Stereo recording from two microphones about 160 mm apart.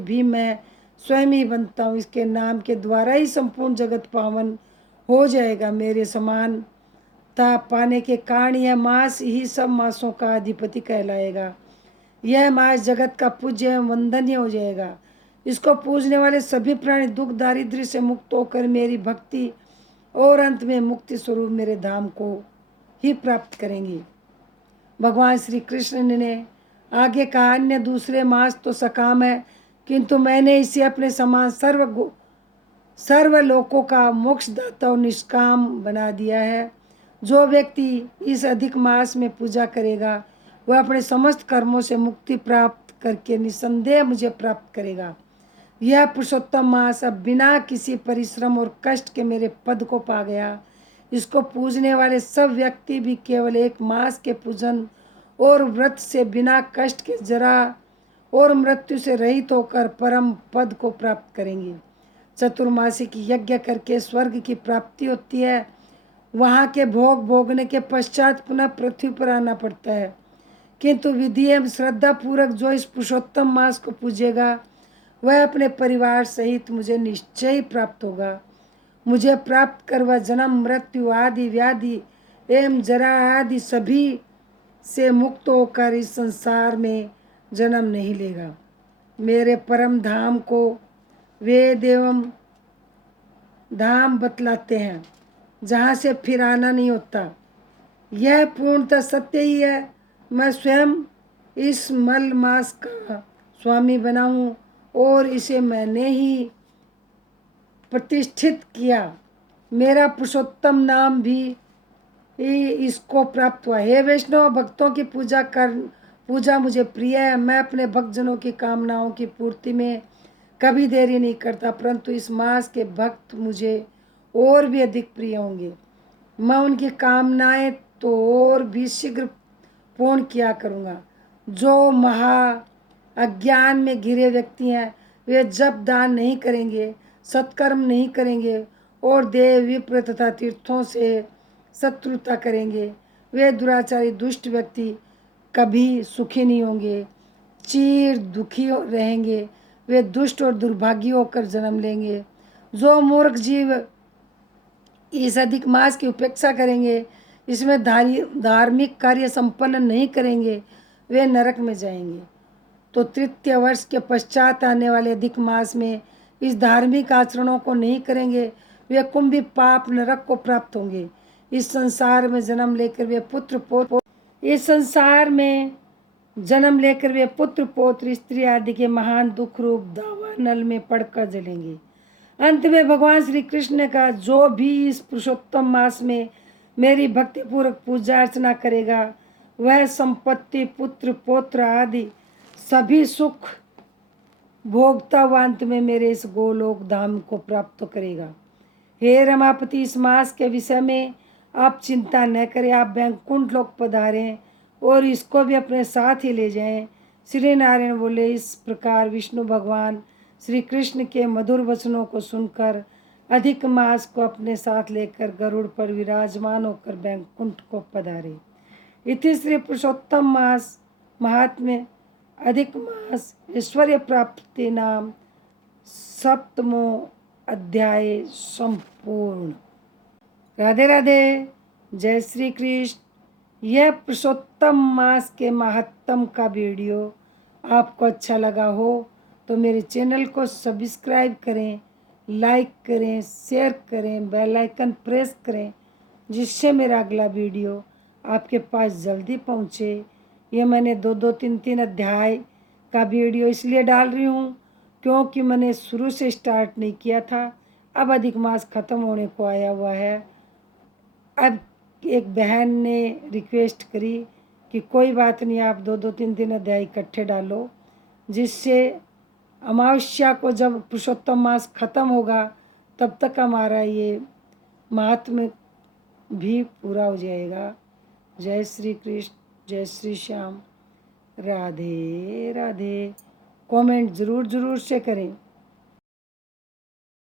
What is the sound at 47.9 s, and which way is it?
Speech, 50° right (ahead or behind).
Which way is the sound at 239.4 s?
45° right (ahead or behind).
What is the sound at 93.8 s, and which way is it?
Speech, 55° right (ahead or behind).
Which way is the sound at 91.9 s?
55° right (ahead or behind).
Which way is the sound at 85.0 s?
50° right (ahead or behind).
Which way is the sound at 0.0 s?
50° right (ahead or behind).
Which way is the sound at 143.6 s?
50° right (ahead or behind).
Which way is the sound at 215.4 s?
45° right (ahead or behind).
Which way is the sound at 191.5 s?
45° right (ahead or behind).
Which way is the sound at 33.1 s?
50° right (ahead or behind).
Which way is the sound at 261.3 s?
50° right (ahead or behind).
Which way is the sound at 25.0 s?
45° right (ahead or behind).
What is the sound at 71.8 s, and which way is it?
Speech, 50° right (ahead or behind).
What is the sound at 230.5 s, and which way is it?
Speech, 45° right (ahead or behind).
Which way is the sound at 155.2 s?
50° right (ahead or behind).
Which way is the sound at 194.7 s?
45° right (ahead or behind).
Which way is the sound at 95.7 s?
55° right (ahead or behind).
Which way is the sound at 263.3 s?
45° right (ahead or behind).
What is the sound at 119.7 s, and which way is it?
A woman's voice, 50° right (ahead or behind).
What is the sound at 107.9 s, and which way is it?
Speech, 50° right (ahead or behind).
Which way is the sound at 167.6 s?
45° right (ahead or behind).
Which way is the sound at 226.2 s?
45° right (ahead or behind).